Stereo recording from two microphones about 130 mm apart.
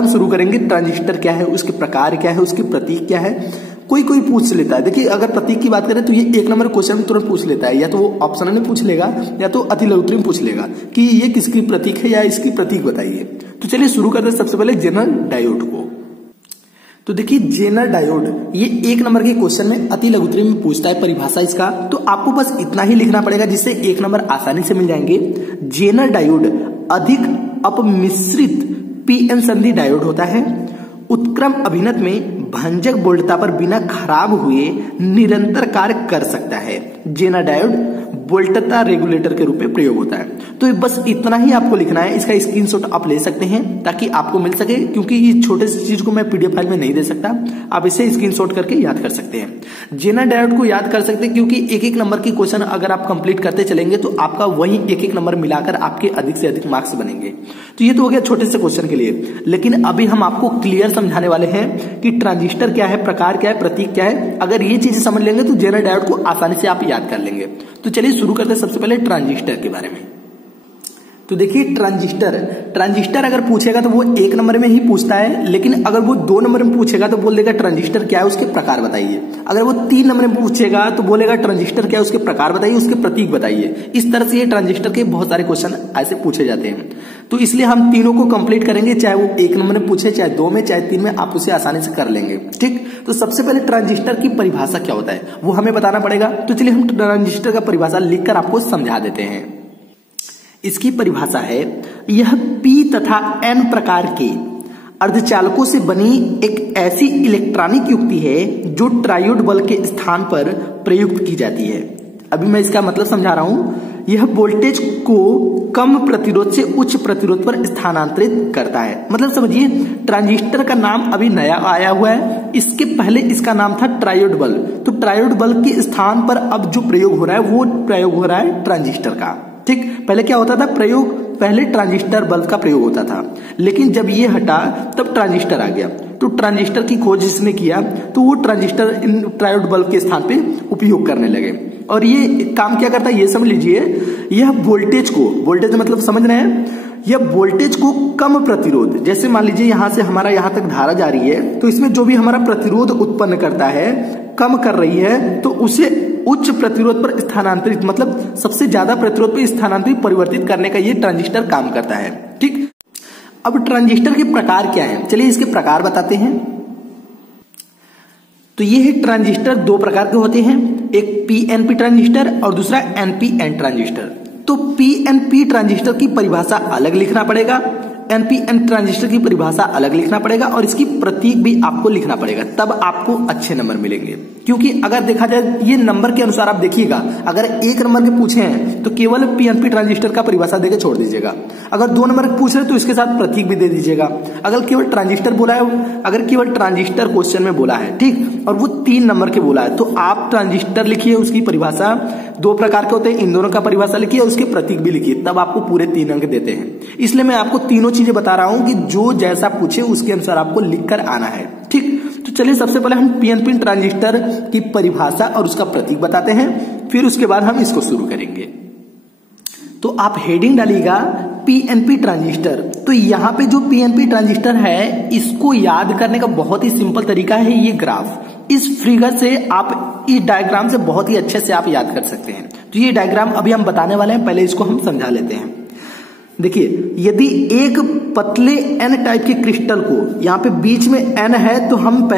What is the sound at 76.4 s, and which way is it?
A woman's voice, 25° left (ahead or behind).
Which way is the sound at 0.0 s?
25° left (ahead or behind).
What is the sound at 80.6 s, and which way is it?
A woman's voice, 15° left (ahead or behind).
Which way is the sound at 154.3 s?
20° left (ahead or behind).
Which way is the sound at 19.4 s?
30° left (ahead or behind).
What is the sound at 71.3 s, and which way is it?
A woman's voice, 15° right (ahead or behind).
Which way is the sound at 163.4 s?
10° left (ahead or behind).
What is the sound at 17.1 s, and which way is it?
A woman's voice, 10° right (ahead or behind).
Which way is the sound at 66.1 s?
10° left (ahead or behind).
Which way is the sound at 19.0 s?
15° left (ahead or behind).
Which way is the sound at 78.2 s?
30° left (ahead or behind).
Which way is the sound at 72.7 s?
5° right (ahead or behind).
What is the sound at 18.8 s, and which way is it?
Speech, centre (ahead or behind).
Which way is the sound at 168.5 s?
Centre (ahead or behind).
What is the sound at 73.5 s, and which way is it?
A woman's voice, 20° left (ahead or behind).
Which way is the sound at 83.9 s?
Centre (ahead or behind).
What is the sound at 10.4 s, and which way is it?
A man's voice, 25° left (ahead or behind).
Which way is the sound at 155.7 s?
5° left (ahead or behind).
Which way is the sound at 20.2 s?
50° left (ahead or behind).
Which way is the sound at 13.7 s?
15° left (ahead or behind).